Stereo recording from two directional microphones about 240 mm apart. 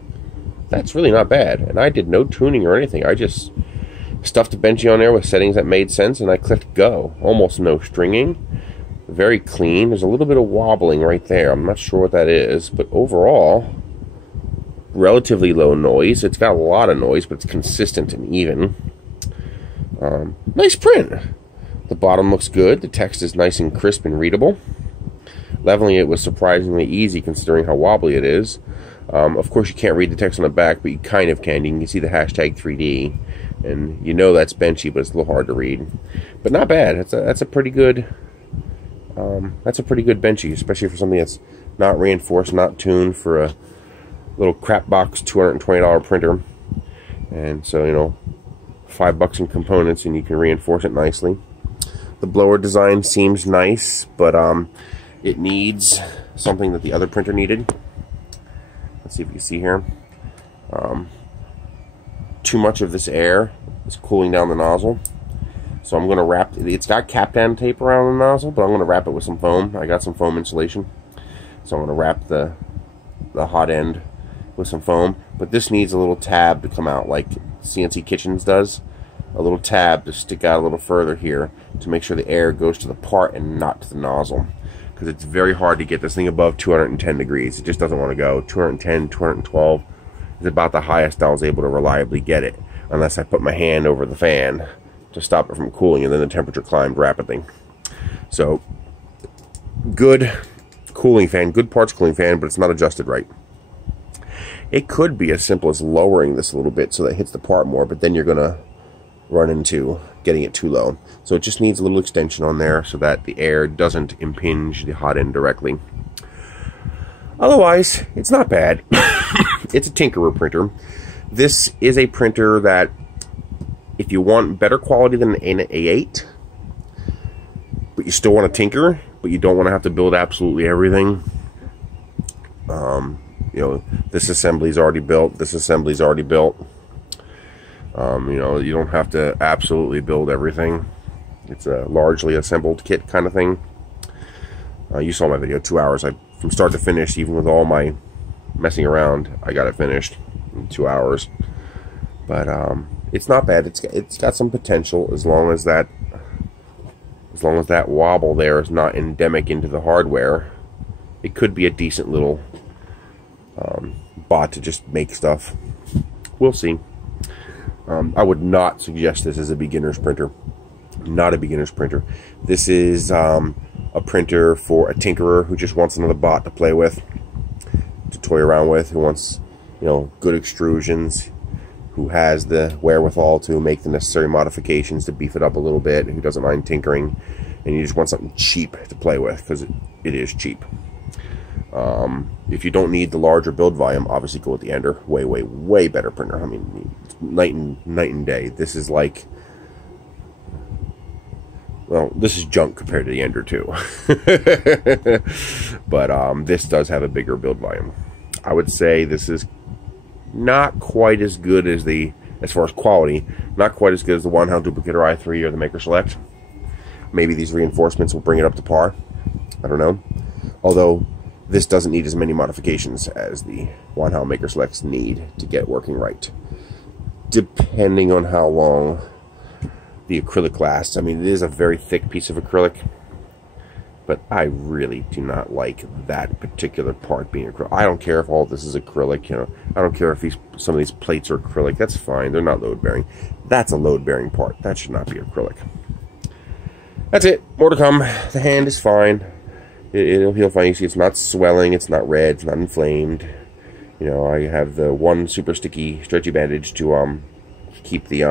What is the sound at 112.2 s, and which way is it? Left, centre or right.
Speech, right.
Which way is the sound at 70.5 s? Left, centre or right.
Centre.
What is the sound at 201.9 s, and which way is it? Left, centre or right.
Speech, centre.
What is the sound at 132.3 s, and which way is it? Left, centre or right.
Speech, centre.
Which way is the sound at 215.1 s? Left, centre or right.
Centre.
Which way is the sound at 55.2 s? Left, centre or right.
Left.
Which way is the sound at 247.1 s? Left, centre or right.
Centre.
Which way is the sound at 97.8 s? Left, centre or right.
Centre.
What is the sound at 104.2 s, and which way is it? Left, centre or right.
Speech, centre.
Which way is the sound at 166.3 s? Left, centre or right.
Centre.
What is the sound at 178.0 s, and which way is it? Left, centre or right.
Speech, centre.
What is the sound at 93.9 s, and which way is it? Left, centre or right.
Speech, centre.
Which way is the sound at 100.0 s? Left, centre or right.
Centre.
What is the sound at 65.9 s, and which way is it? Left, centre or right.
Speech, centre.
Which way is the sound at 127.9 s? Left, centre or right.
Centre.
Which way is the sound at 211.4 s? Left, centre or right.
Centre.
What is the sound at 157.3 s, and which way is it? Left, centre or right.
Speech, centre.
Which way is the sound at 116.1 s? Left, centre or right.
Centre.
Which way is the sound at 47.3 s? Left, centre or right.
Centre.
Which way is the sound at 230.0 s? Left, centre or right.
Centre.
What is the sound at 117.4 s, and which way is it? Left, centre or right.
Speech, centre.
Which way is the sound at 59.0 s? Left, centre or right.
Centre.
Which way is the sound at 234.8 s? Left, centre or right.
Centre.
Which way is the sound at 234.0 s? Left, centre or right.
Centre.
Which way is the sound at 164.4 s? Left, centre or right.
Centre.